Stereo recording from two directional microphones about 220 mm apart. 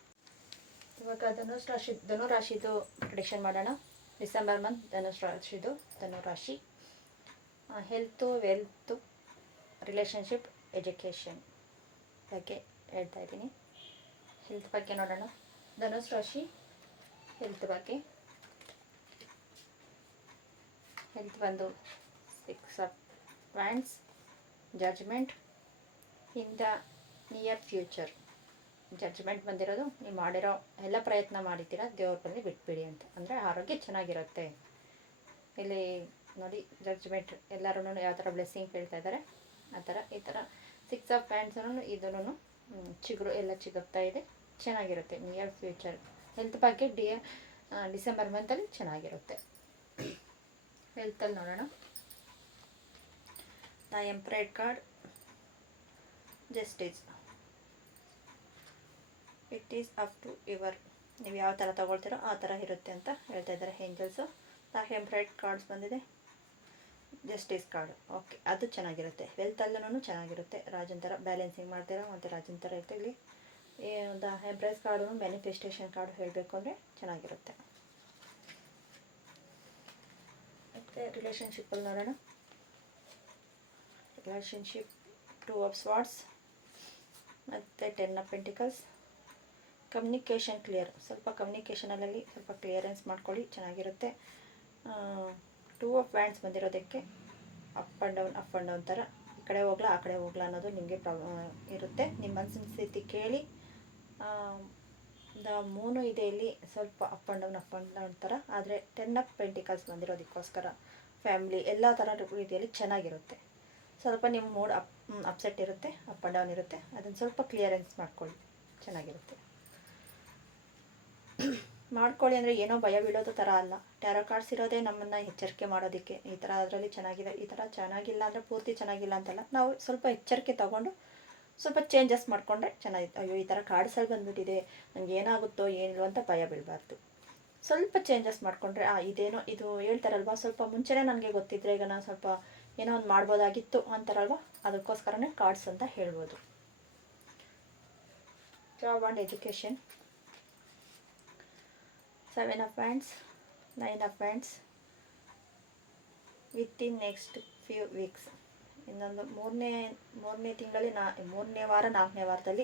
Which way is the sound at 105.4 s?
40° right (ahead or behind).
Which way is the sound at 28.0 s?
40° right (ahead or behind).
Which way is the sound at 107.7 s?
45° right (ahead or behind).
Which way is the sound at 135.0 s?
40° right (ahead or behind).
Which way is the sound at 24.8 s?
45° right (ahead or behind).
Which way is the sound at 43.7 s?
40° right (ahead or behind).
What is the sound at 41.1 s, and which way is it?
Speech, 40° right (ahead or behind).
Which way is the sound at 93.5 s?
40° right (ahead or behind).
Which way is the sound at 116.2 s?
45° right (ahead or behind).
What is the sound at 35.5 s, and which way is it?
Speech, 40° right (ahead or behind).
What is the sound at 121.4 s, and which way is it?
Speech, 45° right (ahead or behind).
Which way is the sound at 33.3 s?
40° right (ahead or behind).